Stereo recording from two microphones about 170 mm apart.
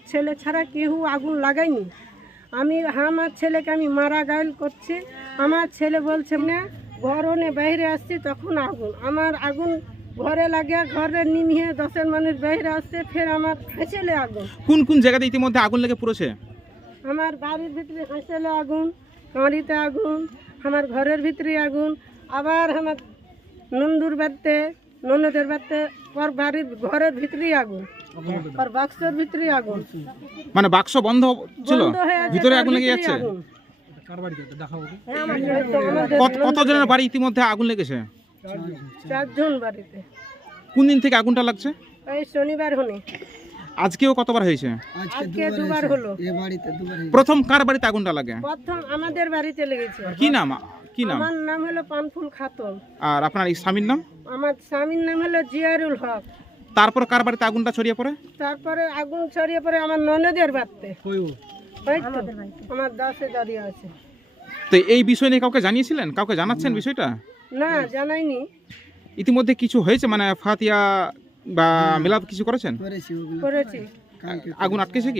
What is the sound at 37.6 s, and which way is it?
A man's voice, centre (ahead or behind).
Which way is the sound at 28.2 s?
40° right (ahead or behind).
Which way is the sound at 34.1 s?
80° right.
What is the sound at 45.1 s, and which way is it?
Speech, 10° right (ahead or behind).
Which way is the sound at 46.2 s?
70° left (ahead or behind).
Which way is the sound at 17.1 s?
15° right (ahead or behind).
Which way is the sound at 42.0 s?
10° right (ahead or behind).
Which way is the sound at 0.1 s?
15° right (ahead or behind).